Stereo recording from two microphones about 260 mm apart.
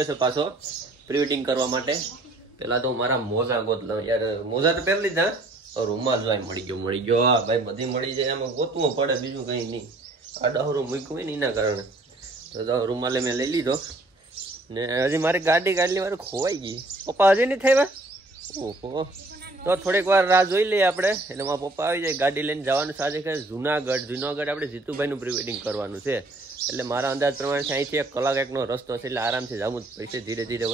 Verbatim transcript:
પાછો પ્રિવેડિંગ કરવા માટે પેલા તો મારા મોજા ગોત લઉં યાર. મોજા તો પહેરી લીધા, રૂમાલ જોઈ મળી ગયો મળી ગયો હા ભાઈ, બધી મળી જાય. એમાં ગોતવું પડે બીજું કઈ નહીં. આ ડહરું મૂક્યું હોય ને એના કારણે તો રૂમાલે મેં લઈ લીધો. ને હજી મારી ગાડી ગાડી મારે ખોવાઈ ગઈ. પપ્પા હજી નહીં થયા? ઓહો, તો થોડીક વાર રાહ જોઈ લઈએ આપણે. એટલે મારા પપ્પા આવી જાય, ગાડી લઈને જવાનું સાજે કે જુનાગઢ. જુનાગઢ આપણે જીતુભાઈનું પ્રી વેડિંગ કરવાનું છે. એટલે મારા અંદાજ પ્રમાણે અહીંથી એક કલાક એકનો રસ્તો છે, એટલે આરામથી જવું જ પડશે ધીરે ધીરે.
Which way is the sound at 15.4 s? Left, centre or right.
Centre.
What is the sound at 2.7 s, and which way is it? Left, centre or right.
Speech, right.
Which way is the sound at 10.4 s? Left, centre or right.
Centre.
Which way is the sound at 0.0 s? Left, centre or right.
Centre.